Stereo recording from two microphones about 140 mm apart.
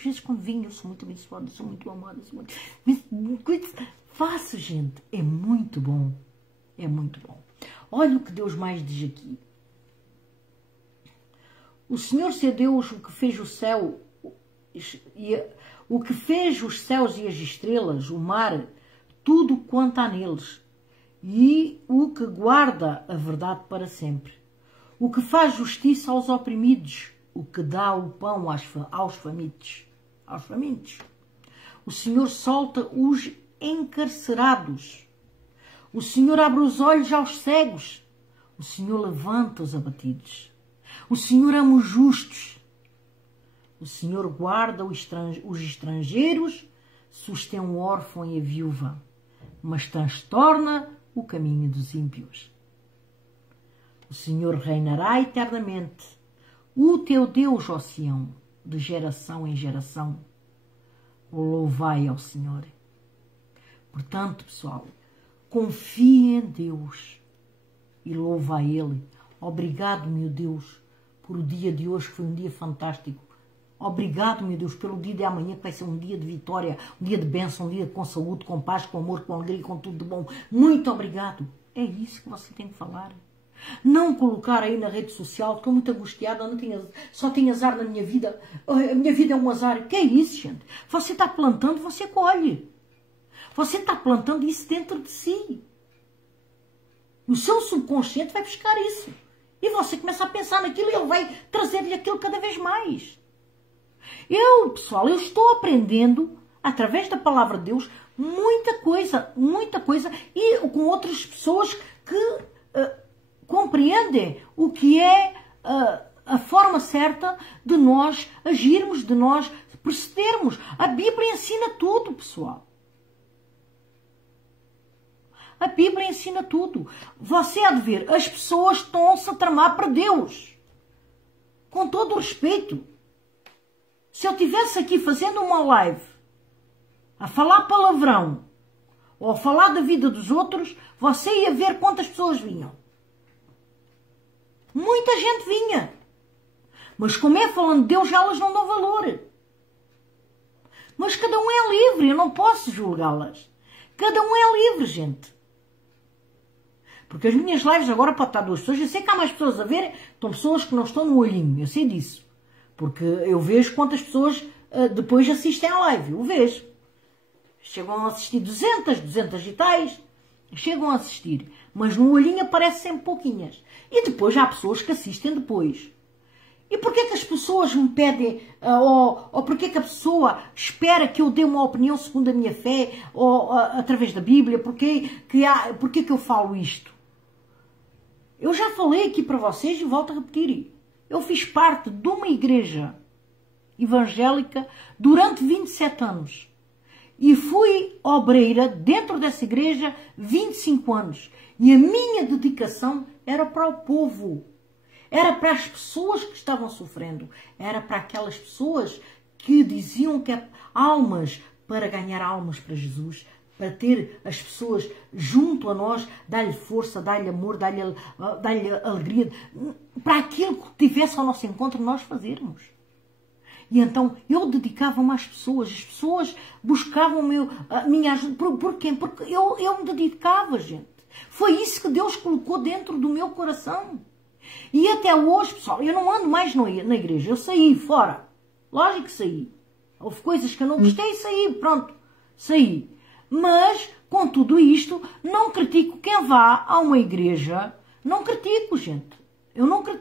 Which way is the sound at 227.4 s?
15° left (ahead or behind).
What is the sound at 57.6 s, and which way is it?
Speech, 10° right (ahead or behind).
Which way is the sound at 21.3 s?
Centre (ahead or behind).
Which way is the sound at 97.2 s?
15° left (ahead or behind).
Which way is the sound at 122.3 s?
Centre (ahead or behind).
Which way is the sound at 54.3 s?
10° left (ahead or behind).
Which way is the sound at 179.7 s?
15° left (ahead or behind).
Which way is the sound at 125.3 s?
10° left (ahead or behind).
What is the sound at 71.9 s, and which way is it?
Speech, 15° left (ahead or behind).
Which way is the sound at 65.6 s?
Centre (ahead or behind).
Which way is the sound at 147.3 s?
10° left (ahead or behind).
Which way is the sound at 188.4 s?
10° left (ahead or behind).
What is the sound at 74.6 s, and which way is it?
Speech, 20° left (ahead or behind).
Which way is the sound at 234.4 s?
15° left (ahead or behind).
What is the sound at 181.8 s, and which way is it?
A woman's voice, 15° left (ahead or behind).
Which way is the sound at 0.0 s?
10° left (ahead or behind).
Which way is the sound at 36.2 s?
10° left (ahead or behind).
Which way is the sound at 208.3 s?
15° left (ahead or behind).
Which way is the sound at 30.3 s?
10° left (ahead or behind).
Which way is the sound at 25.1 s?
10° left (ahead or behind).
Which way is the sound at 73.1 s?
50° right (ahead or behind).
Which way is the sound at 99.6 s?
15° left (ahead or behind).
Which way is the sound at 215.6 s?
15° left (ahead or behind).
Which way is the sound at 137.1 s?
10° left (ahead or behind).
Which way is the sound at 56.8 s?
10° left (ahead or behind).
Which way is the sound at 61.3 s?
10° left (ahead or behind).